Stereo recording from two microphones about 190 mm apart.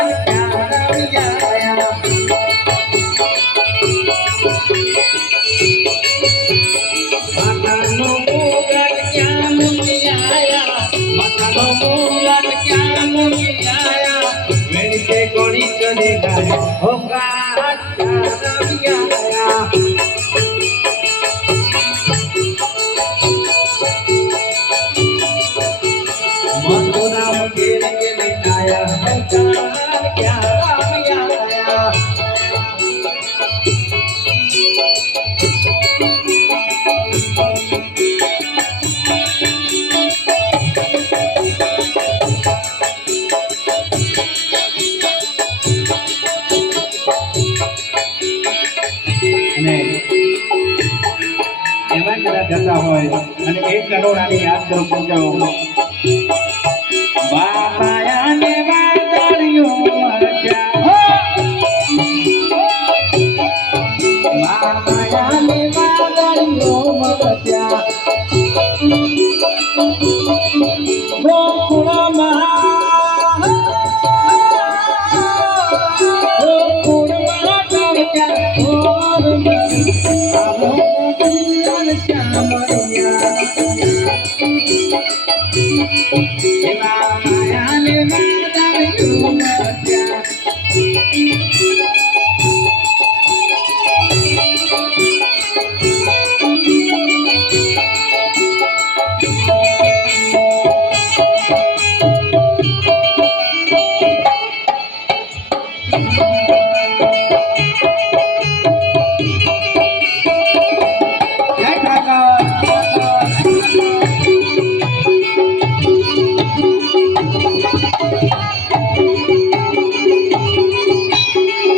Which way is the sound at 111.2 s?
70° right (ahead or behind).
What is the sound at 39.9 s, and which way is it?
Music, 70° right (ahead or behind).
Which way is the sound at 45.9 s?
60° right (ahead or behind).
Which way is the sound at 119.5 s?
55° right (ahead or behind).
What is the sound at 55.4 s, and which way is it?
Music, 75° right (ahead or behind).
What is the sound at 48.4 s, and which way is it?
Music, 60° right (ahead or behind).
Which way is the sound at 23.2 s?
20° left (ahead or behind).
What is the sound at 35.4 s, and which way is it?
Music, 60° right (ahead or behind).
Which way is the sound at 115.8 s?
35° right (ahead or behind).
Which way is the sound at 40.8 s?
70° right (ahead or behind).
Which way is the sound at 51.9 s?
60° right (ahead or behind).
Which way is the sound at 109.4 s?
65° right (ahead or behind).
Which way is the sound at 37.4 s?
70° right (ahead or behind).